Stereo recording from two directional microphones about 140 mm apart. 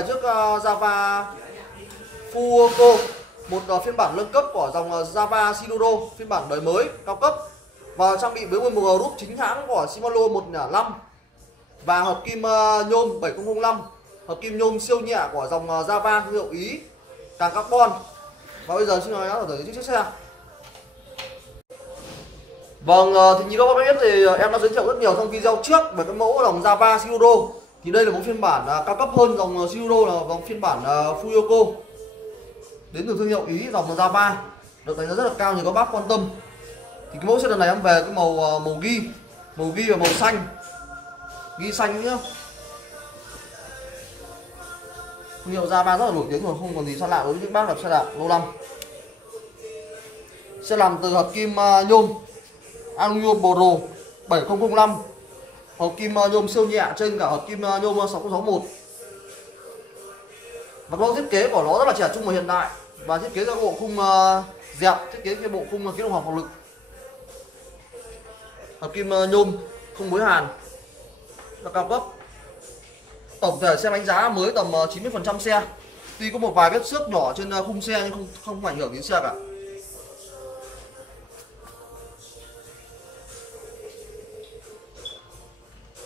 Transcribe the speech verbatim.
Trước uh, Java Fuoco, một uh, phiên bản nâng cấp của dòng uh, Java Sinodo phiên bản đời mới cao cấp và trang bị với một group chính hãng của Shimano một không năm và hợp kim uh, nhôm bảy không không năm, hợp kim nhôm siêu nhẹ của dòng uh, Java thương hiệu Ý, càng carbon. Và bây giờ xin nói ở giới thiệu chiếc xe. Vâng, thì như các bạn biết thì em đã giới thiệu rất nhiều trong video trước về cái mẫu dòng Java Sinodo. Thì đây là một phiên bản uh, cao cấp hơn dòng Sinodo, là dòng phiên bản uh, Fuoco đến từ thương hiệu Ý, dòng Java được đánh giá rất là cao, nhiều các bác quan tâm. Thì cái mẫu xe lần này em về cái màu uh, màu ghi, màu ghi và màu xanh, ghi xanh nhá. Thương hiệu Java rất là nổi tiếng rồi, không còn gì xa lạ đối với những bác đạp xe đạp lâu năm. Sẽ làm từ hợp kim uh, nhôm Aluminium Pro bảy không không năm, hợp kim uh, nhôm siêu nhẹ trên cả hợp kim uh, nhôm sáu không sáu một. Và cái thiết kế của nó rất là trẻ trung và hiện đại, và thiết kế ra bộ khung uh, dẹp, thiết kế cái bộ khung uh, khí động học lực, hợp kim uh, nhôm không mối hàn, là cao cấp. Tổng thể xe đánh giá mới tầm uh, chín mươi phần trăm xe, tuy có một vài vết xước nhỏ trên uh, khung xe nhưng không không ảnh hưởng đến xe cả.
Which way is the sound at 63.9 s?
Centre (ahead or behind).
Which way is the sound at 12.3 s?
Centre (ahead or behind).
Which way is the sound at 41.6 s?
5° right (ahead or behind).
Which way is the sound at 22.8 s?
30° left (ahead or behind).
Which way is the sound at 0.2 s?
5° left (ahead or behind).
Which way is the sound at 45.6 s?
Centre (ahead or behind).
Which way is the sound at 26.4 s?
5° left (ahead or behind).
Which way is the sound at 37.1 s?
Centre (ahead or behind).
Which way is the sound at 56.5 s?
5° right (ahead or behind).